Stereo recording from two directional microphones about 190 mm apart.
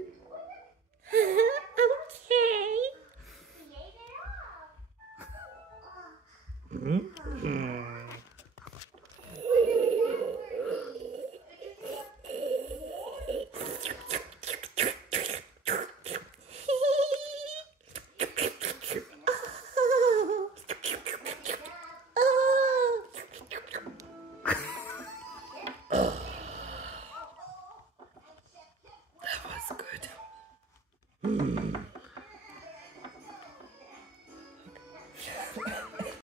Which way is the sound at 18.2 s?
35° right (ahead or behind).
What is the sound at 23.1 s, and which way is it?
Whispering, 40° right (ahead or behind).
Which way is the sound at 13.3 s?
30° right (ahead or behind).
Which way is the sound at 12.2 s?
35° right (ahead or behind).